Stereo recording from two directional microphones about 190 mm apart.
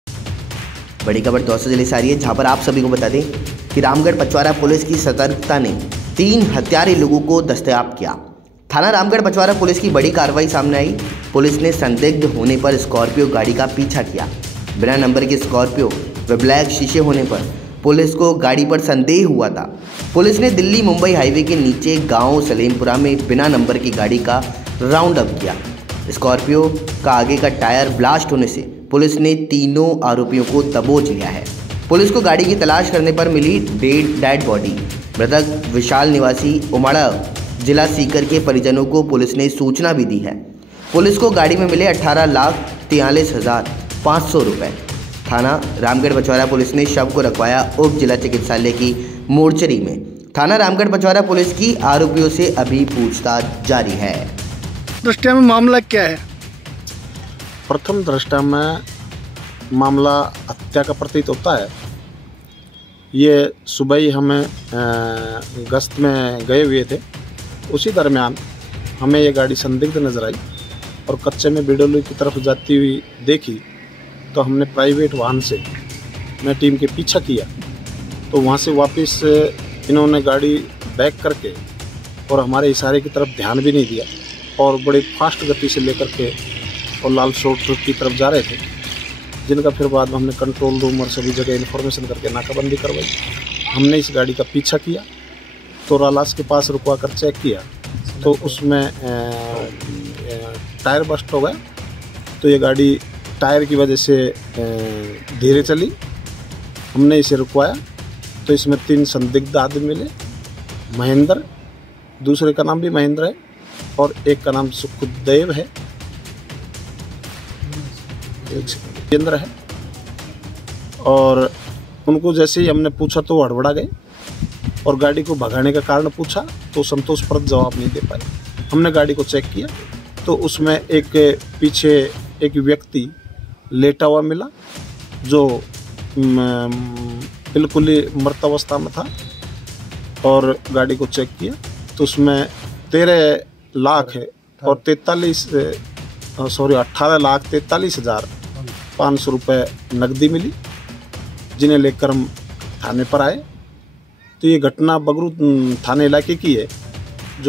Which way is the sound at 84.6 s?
10° left (ahead or behind).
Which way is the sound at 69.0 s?
Centre (ahead or behind).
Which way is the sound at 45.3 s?
10° right (ahead or behind).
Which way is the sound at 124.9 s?
Centre (ahead or behind).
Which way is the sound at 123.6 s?
25° left (ahead or behind).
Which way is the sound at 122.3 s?
25° left (ahead or behind).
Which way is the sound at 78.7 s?
5° left (ahead or behind).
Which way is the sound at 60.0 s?
30° left (ahead or behind).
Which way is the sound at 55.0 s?
5° left (ahead or behind).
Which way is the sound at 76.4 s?
Centre (ahead or behind).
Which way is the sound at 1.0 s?
5° right (ahead or behind).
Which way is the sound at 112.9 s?
5° left (ahead or behind).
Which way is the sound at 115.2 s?
25° left (ahead or behind).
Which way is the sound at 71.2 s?
25° left (ahead or behind).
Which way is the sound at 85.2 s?
25° left (ahead or behind).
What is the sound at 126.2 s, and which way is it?
Speech, 25° left (ahead or behind).